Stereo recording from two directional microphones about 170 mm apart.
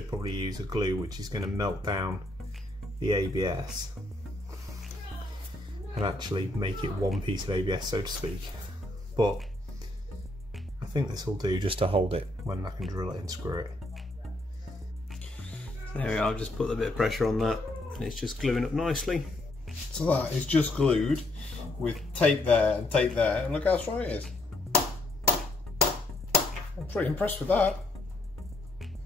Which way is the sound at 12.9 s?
20° right (ahead or behind).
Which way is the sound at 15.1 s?
5° left (ahead or behind).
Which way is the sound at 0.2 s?
20° right (ahead or behind).